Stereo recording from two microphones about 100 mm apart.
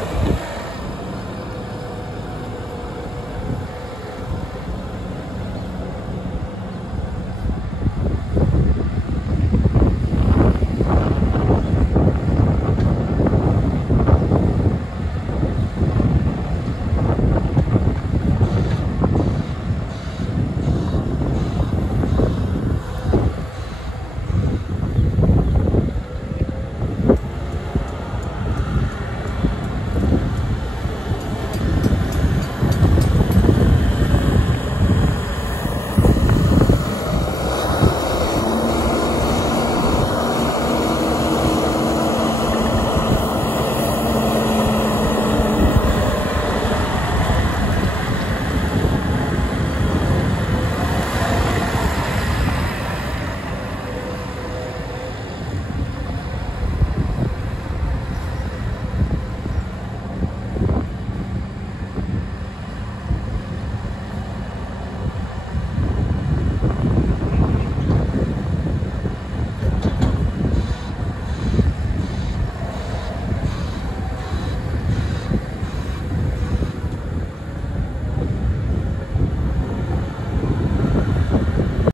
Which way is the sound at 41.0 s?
30° left (ahead or behind).